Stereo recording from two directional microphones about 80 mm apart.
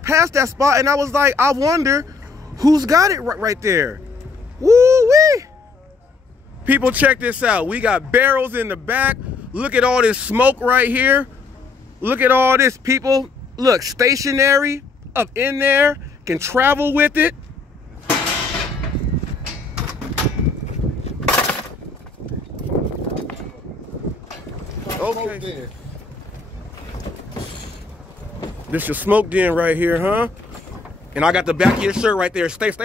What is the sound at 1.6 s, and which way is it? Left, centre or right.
Speech, right.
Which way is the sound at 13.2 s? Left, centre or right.
Right.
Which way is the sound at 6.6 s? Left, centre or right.
Right.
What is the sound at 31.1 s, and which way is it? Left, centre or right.
Speech, centre.